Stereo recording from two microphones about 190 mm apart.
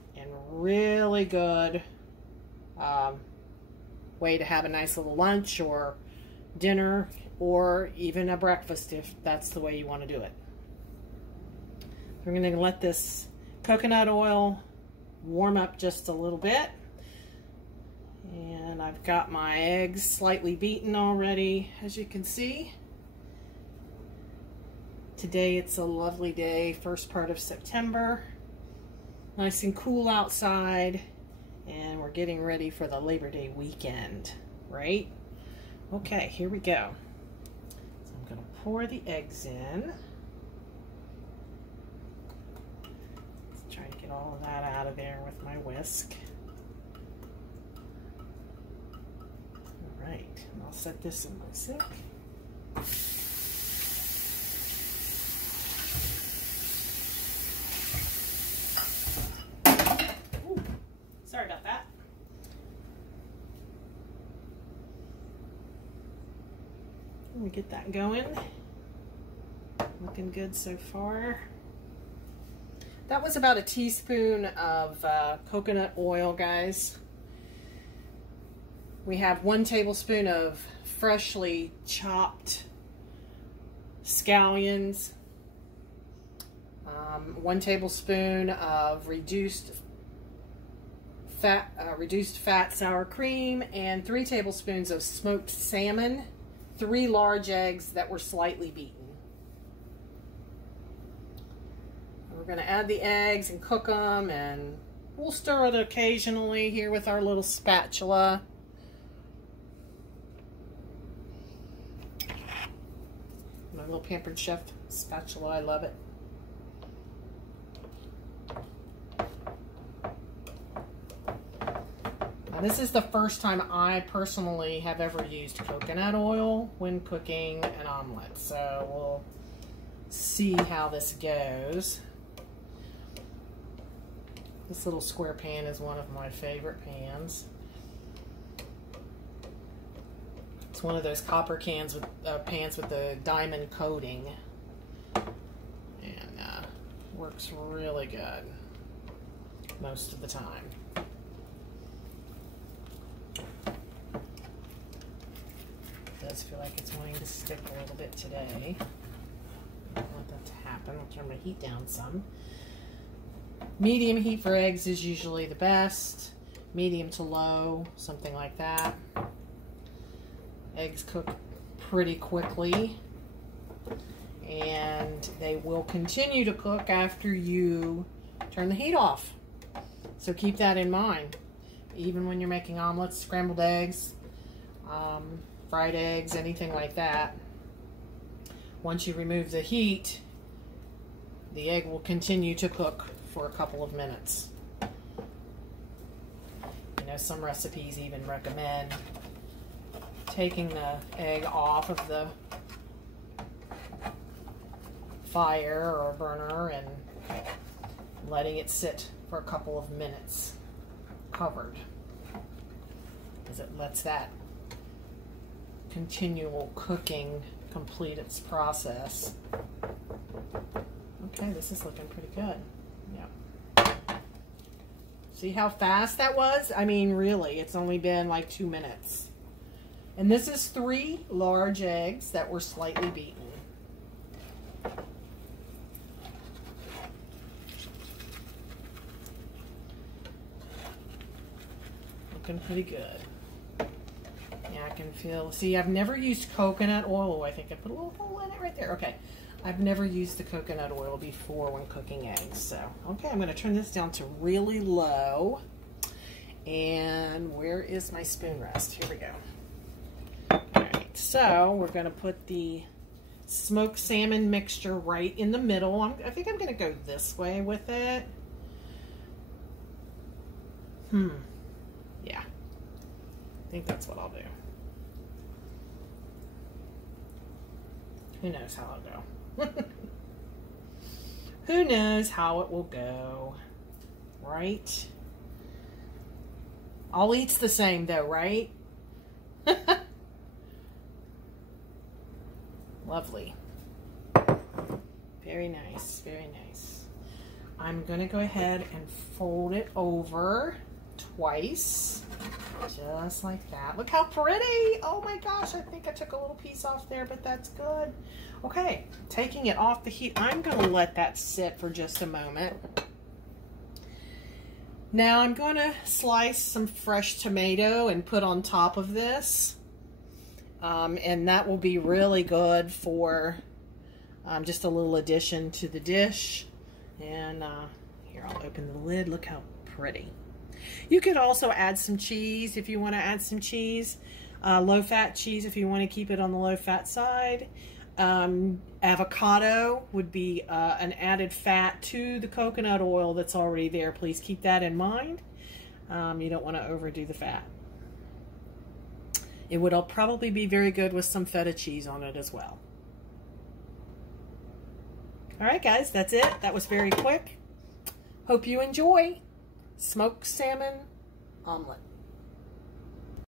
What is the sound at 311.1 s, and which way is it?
A woman's voice, 45° left (ahead or behind).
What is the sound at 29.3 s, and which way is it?
Speech, 50° left (ahead or behind).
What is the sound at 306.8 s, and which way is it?
Speech, 30° left (ahead or behind).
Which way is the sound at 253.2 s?
40° left (ahead or behind).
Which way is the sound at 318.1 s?
35° left (ahead or behind).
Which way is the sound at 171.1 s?
25° left (ahead or behind).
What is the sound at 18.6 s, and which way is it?
Speech, 45° left (ahead or behind).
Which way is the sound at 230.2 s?
25° left (ahead or behind).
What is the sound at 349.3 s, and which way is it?
Speech, 50° left (ahead or behind).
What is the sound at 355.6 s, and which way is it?
Speech, 50° left (ahead or behind).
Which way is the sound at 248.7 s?
25° left (ahead or behind).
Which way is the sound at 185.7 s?
30° left (ahead or behind).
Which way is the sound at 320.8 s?
40° left (ahead or behind).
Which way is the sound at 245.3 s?
25° left (ahead or behind).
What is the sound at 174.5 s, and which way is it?
Speech, 25° left (ahead or behind).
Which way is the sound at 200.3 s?
25° left (ahead or behind).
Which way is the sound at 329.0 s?
55° left (ahead or behind).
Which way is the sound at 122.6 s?
30° left (ahead or behind).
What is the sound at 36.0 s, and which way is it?
Speech, 35° left (ahead or behind).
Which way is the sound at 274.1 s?
40° left (ahead or behind).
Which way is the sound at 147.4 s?
35° left (ahead or behind).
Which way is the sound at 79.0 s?
60° left (ahead or behind).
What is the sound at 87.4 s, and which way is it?
A woman's voice, 60° left (ahead or behind).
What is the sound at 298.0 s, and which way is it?
Speech, 30° left (ahead or behind).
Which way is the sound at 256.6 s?
40° left (ahead or behind).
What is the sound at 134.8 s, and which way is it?
Speech, 35° left (ahead or behind).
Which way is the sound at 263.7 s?
35° left (ahead or behind).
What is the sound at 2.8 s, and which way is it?
Speech, 45° left (ahead or behind).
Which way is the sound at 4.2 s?
50° left (ahead or behind).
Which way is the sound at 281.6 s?
30° left (ahead or behind).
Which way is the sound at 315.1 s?
55° left (ahead or behind).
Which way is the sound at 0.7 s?
40° left (ahead or behind).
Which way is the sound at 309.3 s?
25° left (ahead or behind).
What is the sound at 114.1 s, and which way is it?
Speech, 40° left (ahead or behind).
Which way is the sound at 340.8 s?
50° left (ahead or behind).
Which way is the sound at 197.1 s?
25° left (ahead or behind).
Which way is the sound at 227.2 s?
40° left (ahead or behind).